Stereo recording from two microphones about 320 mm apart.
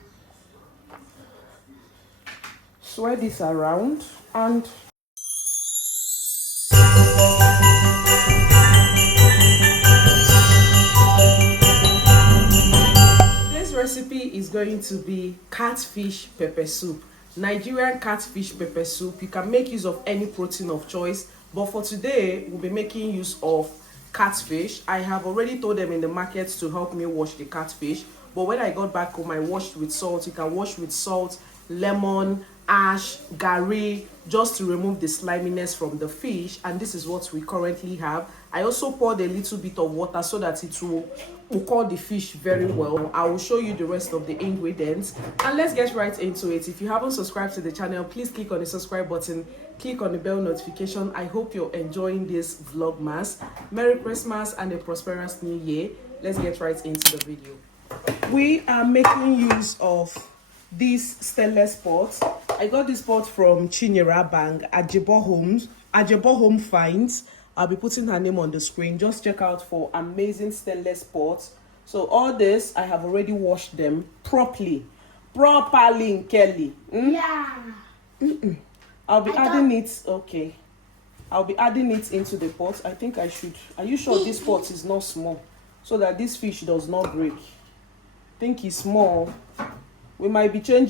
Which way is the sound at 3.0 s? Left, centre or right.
Centre.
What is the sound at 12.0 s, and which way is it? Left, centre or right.
Jingle bell, centre.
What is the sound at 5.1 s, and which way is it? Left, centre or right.
Music, centre.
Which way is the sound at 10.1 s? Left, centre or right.
Centre.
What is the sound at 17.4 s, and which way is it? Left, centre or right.
Speech, centre.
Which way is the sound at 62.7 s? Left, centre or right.
Centre.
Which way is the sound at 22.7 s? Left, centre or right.
Centre.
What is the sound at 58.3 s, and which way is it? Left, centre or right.
Speech, left.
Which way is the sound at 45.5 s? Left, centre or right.
Centre.